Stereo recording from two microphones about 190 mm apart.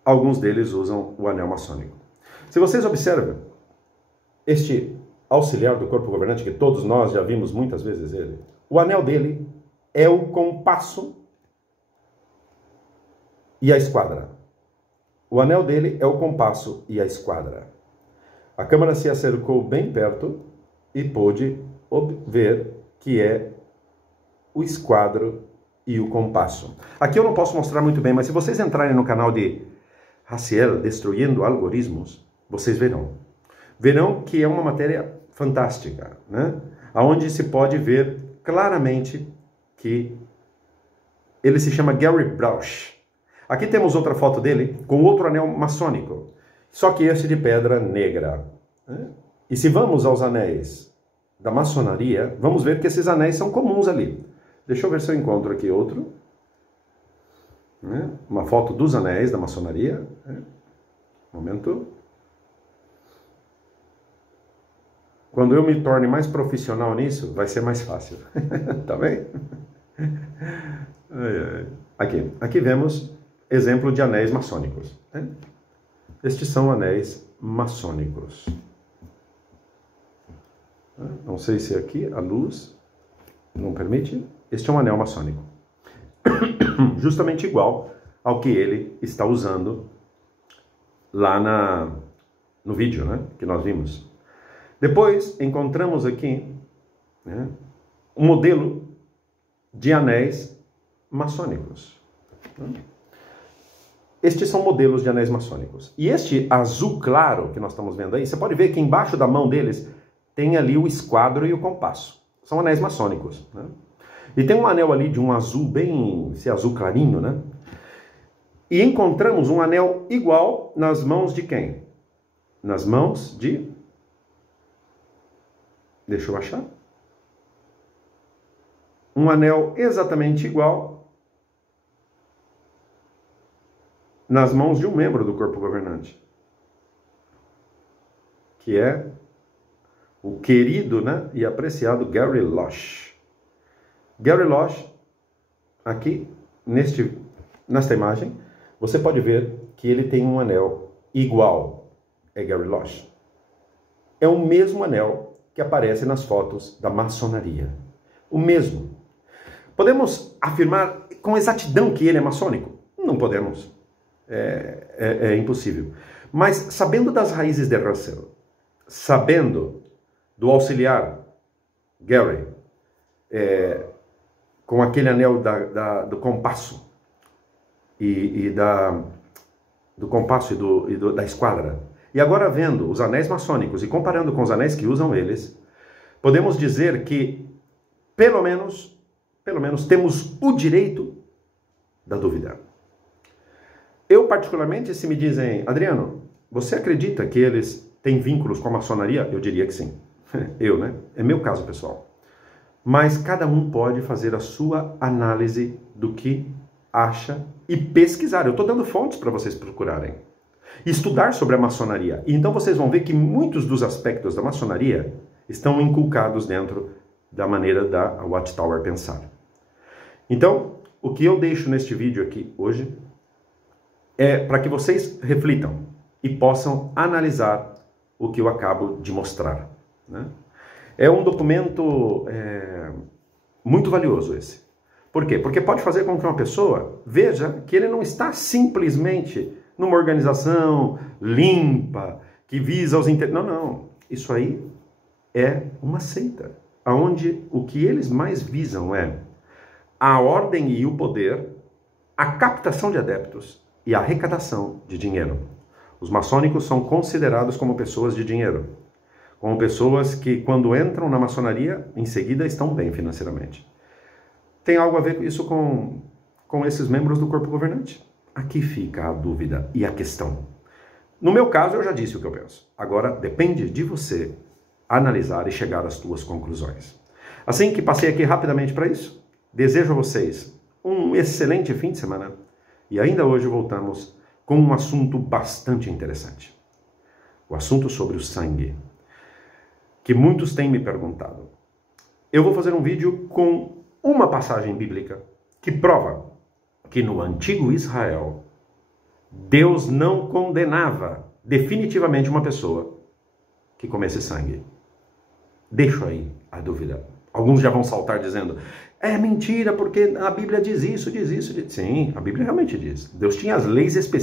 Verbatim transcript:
alguns deles usam o anel maçônico. Se vocês observam, este auxiliar do corpo governante, que todos nós já vimos muitas vezes ele, o anel dele é o compasso e a esquadra. O anel dele é o compasso e a esquadra. A câmara se acercou bem perto e pôde ver que é o esquadro e o compasso. Aqui eu não posso mostrar muito bem, mas se vocês entrarem no canal de Raciel, Destruindo Algoritmos, vocês verão. Verão que é uma matéria fantástica, né? Onde se pode ver claramente que ele se chama Gary Brausch. Aqui temos outra foto dele com outro anel maçônico, só que esse de pedra negra. Né? E se vamos aos anéis da maçonaria, vamos ver que esses anéis são comuns ali. Deixa eu ver se eu encontro aqui outro. Né? Uma foto dos anéis da maçonaria. Né? Um momento. Quando eu me torne mais profissional nisso, vai ser mais fácil. Tá bem? Aqui. Aqui vemos exemplo de anéis maçônicos. Né? Estes são anéis maçônicos. Não sei se aqui a luz não permite. Este é um anel maçônico. Justamente igual ao que ele está usando lá na, no vídeo, né, que nós vimos. Depois encontramos aqui, né, um modelo de anéis maçônicos. Estes são modelos de anéis maçônicos. E este azul claro que nós estamos vendo aí, você pode ver que embaixo da mão deles tem ali o esquadro e o compasso. São anéis maçônicos. Né? E tem um anel ali de um azul bem, esse azul clarinho, né? E encontramos um anel igual nas mãos de quem? Nas mãos de... Deixa eu achar. Um anel exatamente igual nas mãos de um membro do corpo governante. Que é o querido, né, e apreciado Gary Loesch. Gary Loesch, aqui neste, nesta imagem, você pode ver que ele tem um anel igual. É Gary Loesch. É o mesmo anel que aparece nas fotos da maçonaria. O mesmo. Podemos afirmar com exatidão que ele é maçônico? Não podemos. É, é, é impossível. Mas sabendo das raízes de Russell, sabendo do auxiliar Gary, é, com aquele anel da, da, do compasso e, e da, do compasso e, do, e do, da esquadra. E agora vendo os anéis maçônicos e comparando com os anéis que usam eles, podemos dizer que, pelo menos, pelo menos temos o direito da dúvida. Eu, particularmente, se me dizem, Adriano, você acredita que eles têm vínculos com a maçonaria? Eu diria que sim. Eu, né? É meu caso, pessoal. Mas cada um pode fazer a sua análise do que acha e pesquisar. Eu estou dando fontes para vocês procurarem. Estudar sobre a maçonaria. E então vocês vão ver que muitos dos aspectos da maçonaria estão inculcados dentro da maneira da Watchtower pensar. Então, o que eu deixo neste vídeo aqui hoje é para que vocês reflitam e possam analisar o que eu acabo de mostrar, né? É um documento é, muito valioso esse. Por quê? Porque pode fazer com que uma pessoa veja que ele não está simplesmente numa organização limpa, que visa os interesses. Não, não. Isso aí é uma seita, onde o que eles mais visam é a ordem e o poder, a captação de adeptos e a arrecadação de dinheiro. Os maçônicos são considerados como pessoas de dinheiro, como pessoas que, quando entram na maçonaria, em seguida estão bem financeiramente. Tem algo a ver isso com, com esses membros do corpo governante? Aqui fica a dúvida e a questão. No meu caso, eu já disse o que eu penso. Agora, depende de você analisar e chegar às suas conclusões. Assim que passei aqui rapidamente para isso, desejo a vocês um excelente fim de semana e ainda hoje voltamos com um assunto bastante interessante. O assunto sobre o sangue, que muitos têm me perguntado. Eu vou fazer um vídeo com uma passagem bíblica que prova que no antigo Israel, Deus não condenava definitivamente uma pessoa que comesse sangue. Deixo aí a dúvida. Alguns já vão saltar dizendo, é mentira porque a Bíblia diz isso, diz isso. Diz... Sim, a Bíblia realmente diz. Deus tinha as leis específicas.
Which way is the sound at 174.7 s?
Centre (ahead or behind).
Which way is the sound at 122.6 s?
Centre (ahead or behind).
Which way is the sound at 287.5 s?
Centre (ahead or behind).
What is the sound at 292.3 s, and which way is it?
Speech, centre (ahead or behind).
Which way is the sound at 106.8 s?
20° right (ahead or behind).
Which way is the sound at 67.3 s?
Centre (ahead or behind).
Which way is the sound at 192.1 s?
Centre (ahead or behind).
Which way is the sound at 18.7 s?
25° right (ahead or behind).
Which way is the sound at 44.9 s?
5° right (ahead or behind).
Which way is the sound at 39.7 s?
Centre (ahead or behind).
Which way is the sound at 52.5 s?
10° right (ahead or behind).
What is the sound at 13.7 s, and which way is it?
Speech, 20° right (ahead or behind).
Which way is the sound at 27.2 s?
Centre (ahead or behind).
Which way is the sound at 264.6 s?
Centre (ahead or behind).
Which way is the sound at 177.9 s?
Centre (ahead or behind).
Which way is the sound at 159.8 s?
5° right (ahead or behind).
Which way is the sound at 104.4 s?
15° right (ahead or behind).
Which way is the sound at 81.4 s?
Centre (ahead or behind).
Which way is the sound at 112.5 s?
15° right (ahead or behind).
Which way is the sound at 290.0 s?
Centre (ahead or behind).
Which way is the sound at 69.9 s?
Centre (ahead or behind).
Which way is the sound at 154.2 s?
20° right (ahead or behind).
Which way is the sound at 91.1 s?
Centre (ahead or behind).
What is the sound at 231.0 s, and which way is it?
Speech, 5° right (ahead or behind).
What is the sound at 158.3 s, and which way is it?
Speech, 20° right (ahead or behind).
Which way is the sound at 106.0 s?
10° right (ahead or behind).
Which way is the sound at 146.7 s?
Centre (ahead or behind).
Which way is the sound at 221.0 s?
5° right (ahead or behind).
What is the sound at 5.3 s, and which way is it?
Speech, 30° right (ahead or behind).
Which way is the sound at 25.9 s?
15° right (ahead or behind).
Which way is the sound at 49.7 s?
30° right (ahead or behind).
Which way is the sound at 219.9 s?
Centre (ahead or behind).